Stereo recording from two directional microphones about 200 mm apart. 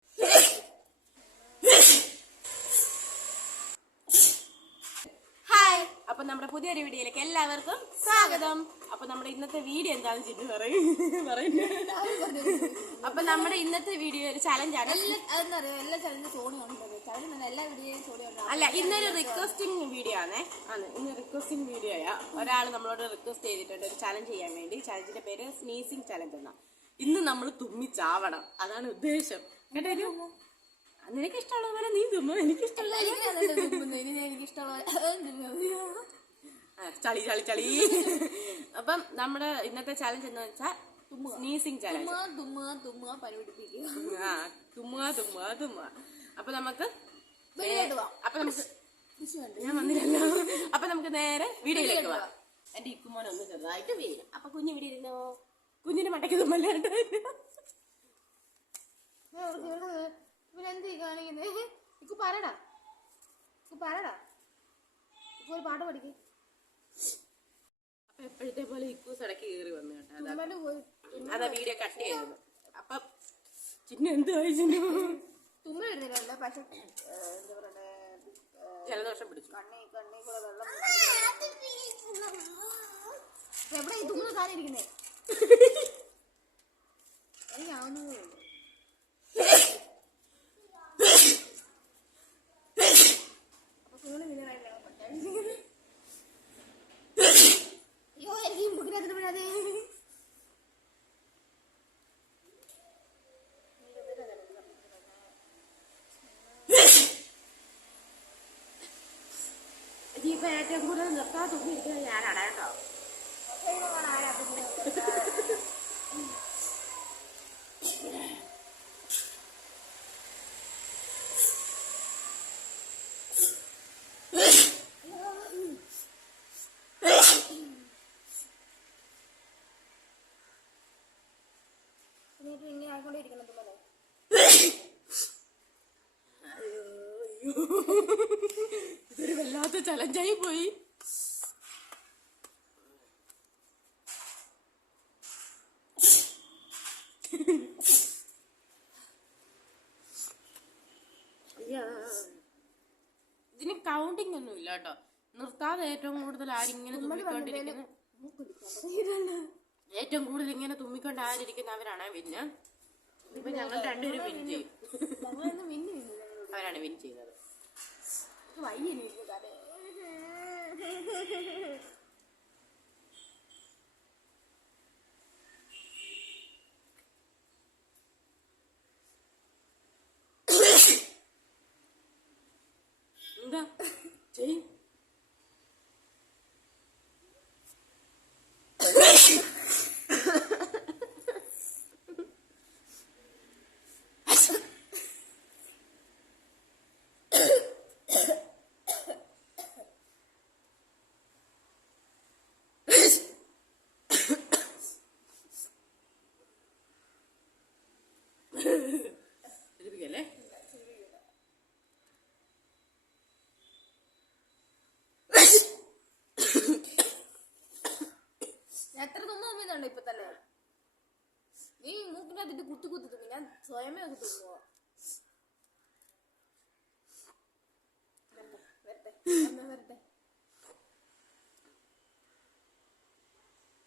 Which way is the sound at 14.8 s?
15° left (ahead or behind).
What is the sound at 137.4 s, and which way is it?
Laughter, centre (ahead or behind).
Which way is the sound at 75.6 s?
20° left (ahead or behind).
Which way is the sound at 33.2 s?
20° left (ahead or behind).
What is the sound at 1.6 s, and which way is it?
Sneeze, 10° right (ahead or behind).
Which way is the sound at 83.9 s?
20° left (ahead or behind).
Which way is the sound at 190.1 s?
5° right (ahead or behind).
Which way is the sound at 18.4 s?
5° right (ahead or behind).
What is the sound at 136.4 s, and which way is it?
Whimper, centre (ahead or behind).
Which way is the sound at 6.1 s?
5° right (ahead or behind).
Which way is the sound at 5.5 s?
5° right (ahead or behind).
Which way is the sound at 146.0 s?
30° left (ahead or behind).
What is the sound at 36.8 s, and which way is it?
A woman's voice, 5° right (ahead or behind).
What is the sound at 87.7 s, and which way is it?
Speech, 20° left (ahead or behind).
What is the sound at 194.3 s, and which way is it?
Sneeze, centre (ahead or behind).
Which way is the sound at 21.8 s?
5° right (ahead or behind).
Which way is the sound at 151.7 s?
Centre (ahead or behind).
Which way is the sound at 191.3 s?
5° right (ahead or behind).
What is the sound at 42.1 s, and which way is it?
A woman's voice, 20° left (ahead or behind).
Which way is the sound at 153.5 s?
5° right (ahead or behind).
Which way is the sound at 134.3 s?
5° right (ahead or behind).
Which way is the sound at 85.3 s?
10° right (ahead or behind).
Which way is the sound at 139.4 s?
5° right (ahead or behind).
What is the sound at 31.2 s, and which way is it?
Speech, 5° right (ahead or behind).